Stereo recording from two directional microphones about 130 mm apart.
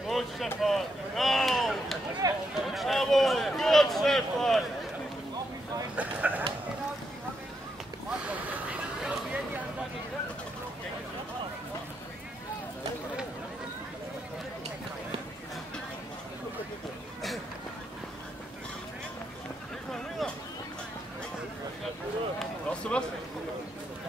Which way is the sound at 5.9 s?
10° right (ahead or behind).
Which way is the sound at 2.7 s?
Centre (ahead or behind).